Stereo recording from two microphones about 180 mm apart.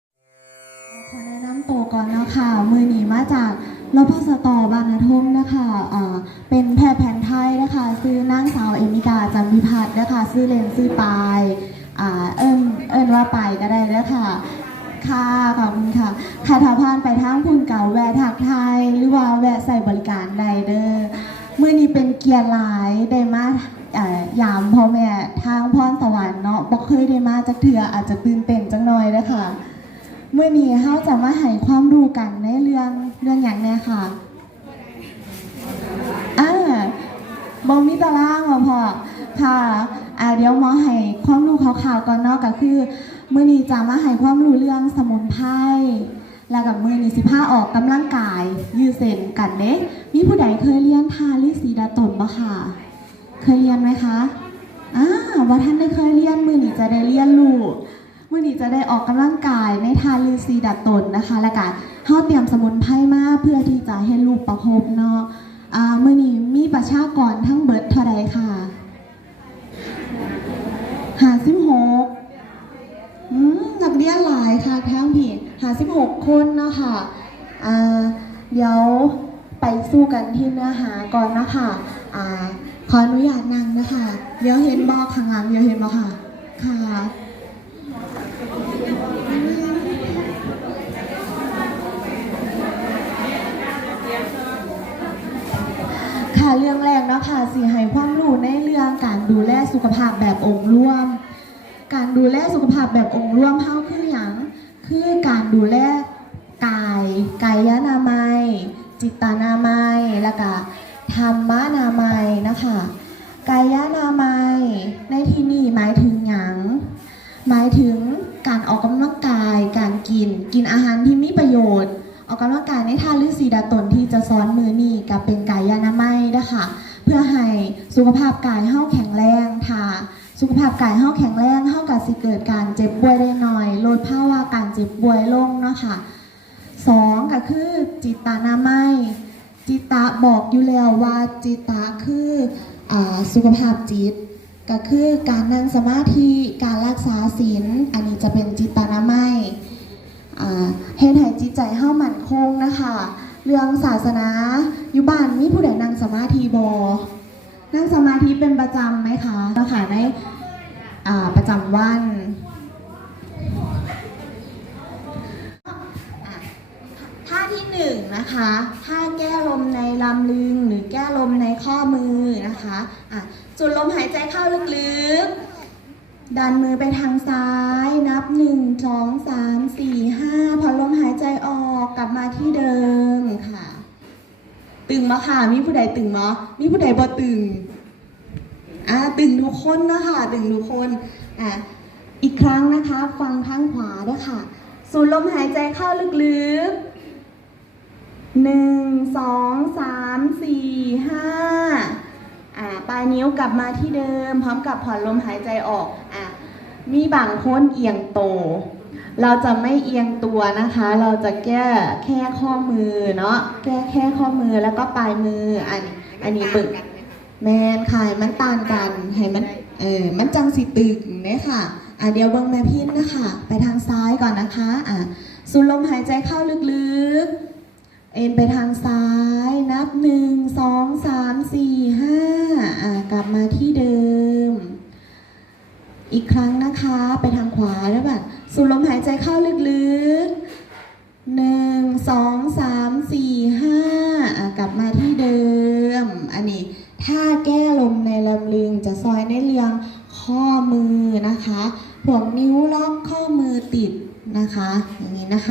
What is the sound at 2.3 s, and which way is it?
A child's voice, 70° left (ahead or behind).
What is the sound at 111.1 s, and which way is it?
A woman's voice, 45° left (ahead or behind).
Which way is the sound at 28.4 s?
45° left (ahead or behind).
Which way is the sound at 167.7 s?
75° left (ahead or behind).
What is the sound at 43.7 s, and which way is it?
A woman's voice, 70° left (ahead or behind).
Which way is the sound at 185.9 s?
70° left (ahead or behind).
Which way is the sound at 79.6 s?
5° left (ahead or behind).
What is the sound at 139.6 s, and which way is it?
A woman's voice, 75° left (ahead or behind).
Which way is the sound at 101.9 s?
75° left (ahead or behind).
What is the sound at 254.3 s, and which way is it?
A woman's voice, 70° left (ahead or behind).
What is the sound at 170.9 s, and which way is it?
Child singing, 75° left (ahead or behind).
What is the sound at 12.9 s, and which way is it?
A child's voice, 70° left (ahead or behind).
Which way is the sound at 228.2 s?
70° left (ahead or behind).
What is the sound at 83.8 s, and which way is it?
Speech, 50° left (ahead or behind).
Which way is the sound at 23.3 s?
70° left (ahead or behind).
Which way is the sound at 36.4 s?
70° left (ahead or behind).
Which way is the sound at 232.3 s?
70° left (ahead or behind).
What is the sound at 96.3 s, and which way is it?
A woman's voice, 45° left (ahead or behind).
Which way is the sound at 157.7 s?
65° left (ahead or behind).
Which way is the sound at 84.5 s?
60° left (ahead or behind).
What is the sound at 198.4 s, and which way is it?
Child singing, 10° left (ahead or behind).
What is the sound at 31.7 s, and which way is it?
A woman's voice, 70° left (ahead or behind).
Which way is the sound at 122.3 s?
70° left (ahead or behind).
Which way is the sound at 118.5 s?
75° left (ahead or behind).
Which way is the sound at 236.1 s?
65° left (ahead or behind).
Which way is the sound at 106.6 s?
70° left (ahead or behind).